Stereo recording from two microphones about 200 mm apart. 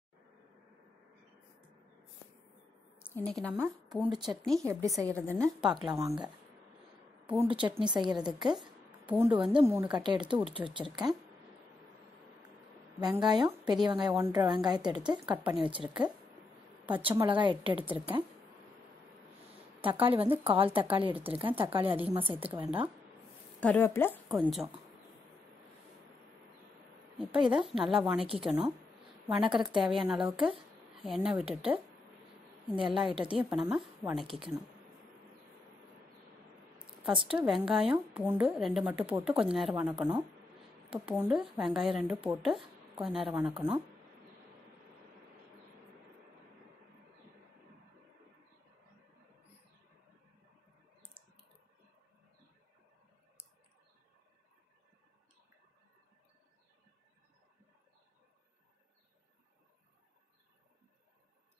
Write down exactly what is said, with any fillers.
இன்றைக்கி நம்ம பூண்டு சட்னி எப்படி செய்கிறதுன்னு பார்க்கலாம் வாங்க. பூண்டு சட்னி செய்கிறதுக்கு பூண்டு வந்து மூணு கட்டை எடுத்து உரித்து வச்சுருக்கேன். வெங்காயம் பெரிய வெங்காயம் ஒன்றரை வெங்காயத்தை எடுத்து கட் பண்ணி வச்சுருக்கு. பச்சை மிளகாய் எட்டு எடுத்திருக்கேன். தக்காளி வந்து கால் தக்காளி எடுத்திருக்கேன். தக்காளி அதிகமாக சேர்த்துக்க வேண்டாம். கருவேப்பிலை கொஞ்சம். இப்போ இதை நல்லா வணக்கிக்கணும். வணக்கிறதுக்கு தேவையான அளவுக்கு எண்ணெய் விட்டுட்டு இந்த எல்லா ஐட்டத்தையும் இப்போ நம்ம வணக்கிக்கணும். ஃபஸ்ட்டு வெங்காயம் பூண்டு ரெண்டு மட்டும் போட்டு கொஞ்சம் நேரம் வணக்கணும். இப்போ பூண்டு வெங்காயம் ரெண்டு போட்டு கொஞ்சம் நேரம் வணக்கணும்.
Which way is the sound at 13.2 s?
20° right (ahead or behind).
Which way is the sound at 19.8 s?
25° right (ahead or behind).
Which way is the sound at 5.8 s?
20° right (ahead or behind).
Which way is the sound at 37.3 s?
5° right (ahead or behind).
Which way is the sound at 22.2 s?
10° right (ahead or behind).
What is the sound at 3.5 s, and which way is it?
Speech, 10° right (ahead or behind).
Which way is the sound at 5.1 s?
10° left (ahead or behind).